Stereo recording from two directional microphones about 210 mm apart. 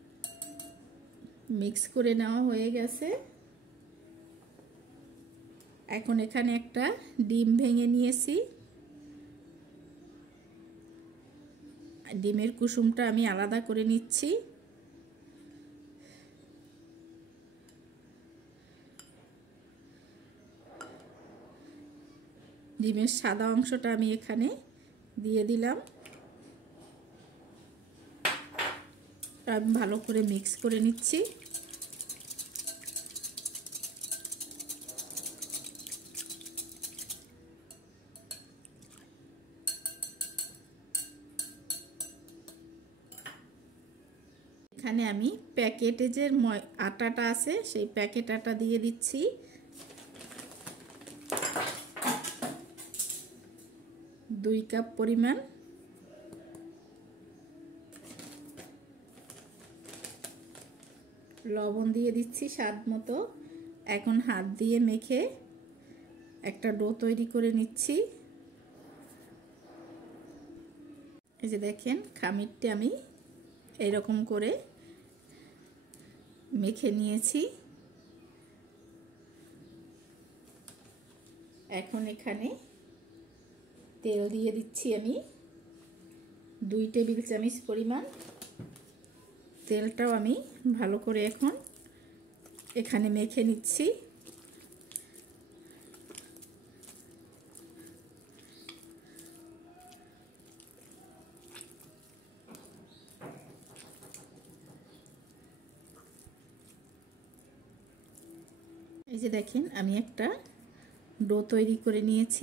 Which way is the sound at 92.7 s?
50° right (ahead or behind).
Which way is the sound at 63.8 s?
50° right (ahead or behind).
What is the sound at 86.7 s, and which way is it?
A woman's voice, 40° right (ahead or behind).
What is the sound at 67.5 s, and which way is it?
A woman's voice, 50° right (ahead or behind).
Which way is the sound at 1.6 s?
55° right (ahead or behind).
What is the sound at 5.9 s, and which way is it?
A woman's voice, 50° right (ahead or behind).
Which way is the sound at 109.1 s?
55° right (ahead or behind).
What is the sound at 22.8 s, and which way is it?
Speech, 55° right (ahead or behind).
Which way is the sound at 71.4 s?
55° right (ahead or behind).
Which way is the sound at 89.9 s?
50° right (ahead or behind).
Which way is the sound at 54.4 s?
50° right (ahead or behind).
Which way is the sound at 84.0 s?
25° right (ahead or behind).